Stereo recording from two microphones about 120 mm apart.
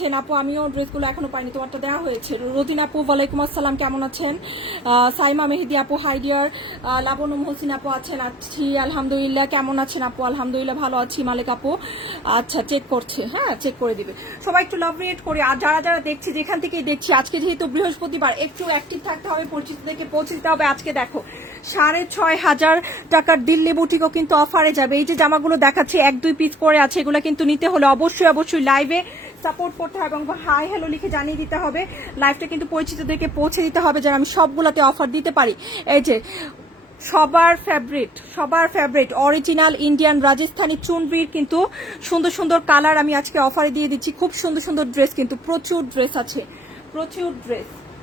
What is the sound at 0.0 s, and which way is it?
A woman's voice, 55° right (ahead or behind).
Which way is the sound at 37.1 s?
15° right (ahead or behind).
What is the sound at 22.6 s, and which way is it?
A woman's voice, 15° right (ahead or behind).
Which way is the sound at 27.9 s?
15° right (ahead or behind).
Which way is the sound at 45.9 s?
40° right (ahead or behind).